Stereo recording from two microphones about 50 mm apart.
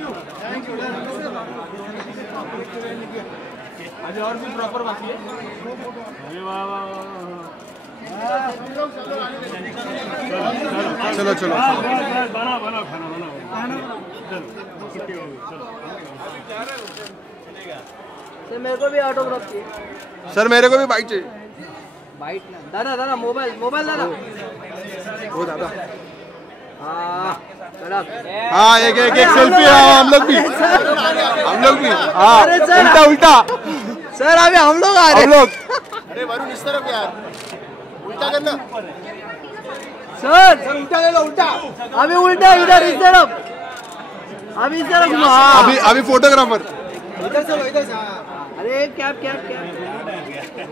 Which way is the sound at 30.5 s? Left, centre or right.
Left.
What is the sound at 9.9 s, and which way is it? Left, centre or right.
Speech, centre.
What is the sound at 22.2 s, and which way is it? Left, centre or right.
A man's voice, left.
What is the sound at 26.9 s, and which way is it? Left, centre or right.
A man's voice, left.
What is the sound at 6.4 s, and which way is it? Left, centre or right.
Speech, centre.